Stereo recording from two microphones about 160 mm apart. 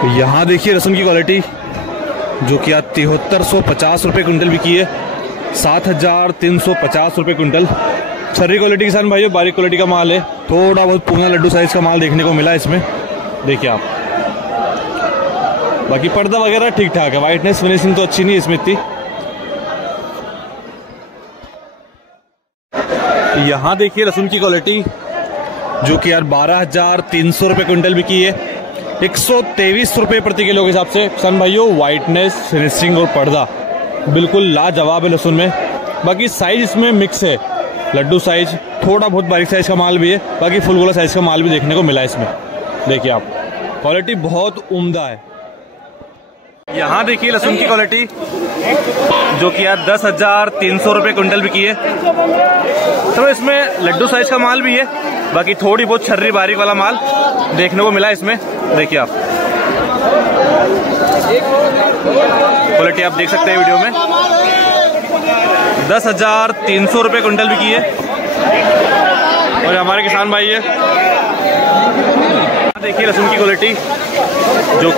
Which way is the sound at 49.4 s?
10° right (ahead or behind).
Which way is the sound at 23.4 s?
25° right (ahead or behind).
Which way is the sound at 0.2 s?
75° left (ahead or behind).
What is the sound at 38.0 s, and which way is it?
A man's voice, 45° left (ahead or behind).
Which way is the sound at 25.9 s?
65° left (ahead or behind).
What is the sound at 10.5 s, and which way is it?
Speech, 70° left (ahead or behind).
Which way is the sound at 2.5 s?
75° left (ahead or behind).